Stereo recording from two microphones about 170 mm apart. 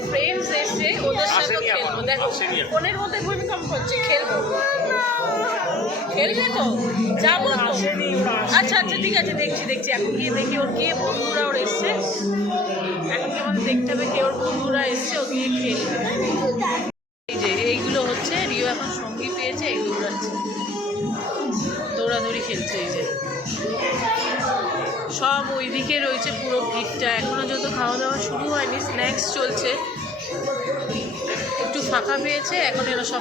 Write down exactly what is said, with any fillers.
Friends এসে ওদের সাথে খেলবো। দেখো ফোনের মধ্যে ভূমিকম্প হচ্ছে, খেলবো খেলবে তো যাবো তো। আচ্ছা আচ্ছা ঠিক আছে, দেখছি দেখছি এখন গিয়ে দেখি ওর কে বন্ধুরা ওর এসছে। এখন কি আমাদের দেখতে হবে কে ওর বন্ধুরা এসছে, ও গিয়ে খেলবে। এই যে এইগুলো হচ্ছে রিও এখন সঙ্গী পেয়েছে, এই দৌড়াচ্ছে, দৌড়াদৌড়ি খেলছে। এই যে সব ওইদিকে রয়েছে পুরো ভিড়টা, এখনো যত খাওয়া দাওয়া শুরু হয়নি, স্ন্যাক্স চলছে, একটু ফাঁকা পেয়েছে এখন এরা সব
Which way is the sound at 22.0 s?
Centre (ahead or behind).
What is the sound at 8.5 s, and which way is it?
A woman's voice, 20° right (ahead or behind).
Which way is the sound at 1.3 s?
25° left (ahead or behind).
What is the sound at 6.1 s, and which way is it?
A woman's voice, 30° right (ahead or behind).